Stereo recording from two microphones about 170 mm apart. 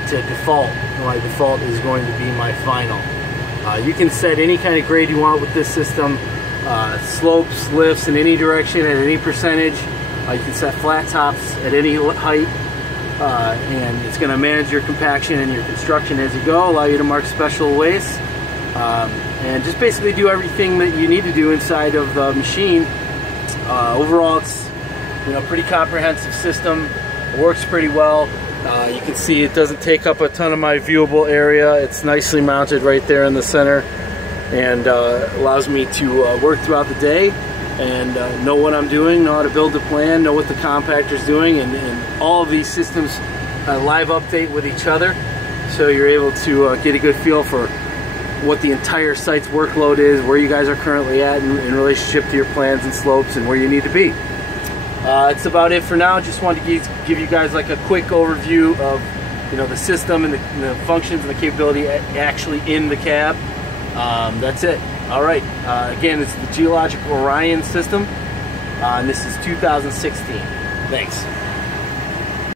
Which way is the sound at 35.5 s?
35° left (ahead or behind).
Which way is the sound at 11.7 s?
15° left (ahead or behind).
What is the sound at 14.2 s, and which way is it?
Speech, 15° left (ahead or behind).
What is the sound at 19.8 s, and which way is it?
Speech, 15° left (ahead or behind).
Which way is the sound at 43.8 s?
25° left (ahead or behind).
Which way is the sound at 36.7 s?
25° left (ahead or behind).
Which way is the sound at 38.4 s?
30° left (ahead or behind).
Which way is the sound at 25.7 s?
10° left (ahead or behind).